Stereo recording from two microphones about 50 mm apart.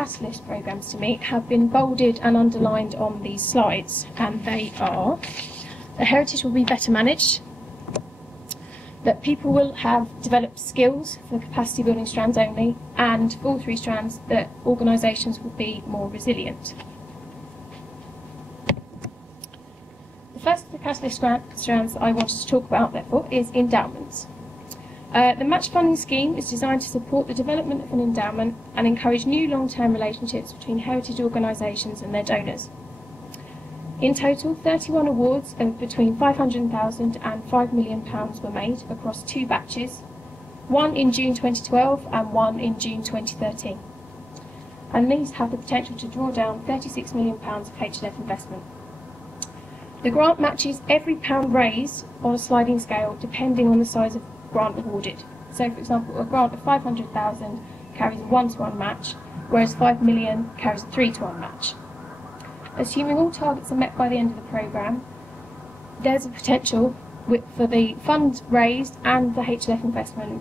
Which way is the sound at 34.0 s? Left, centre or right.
Left.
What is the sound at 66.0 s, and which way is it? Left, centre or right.
Speech, left.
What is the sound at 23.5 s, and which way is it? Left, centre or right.
A woman's voice, centre.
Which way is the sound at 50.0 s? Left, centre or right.
Left.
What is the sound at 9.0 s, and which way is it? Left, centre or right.
A woman's voice, left.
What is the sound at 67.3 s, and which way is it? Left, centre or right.
A woman's voice, centre.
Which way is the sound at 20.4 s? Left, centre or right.
Left.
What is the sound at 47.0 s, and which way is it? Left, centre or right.
A woman's voice, left.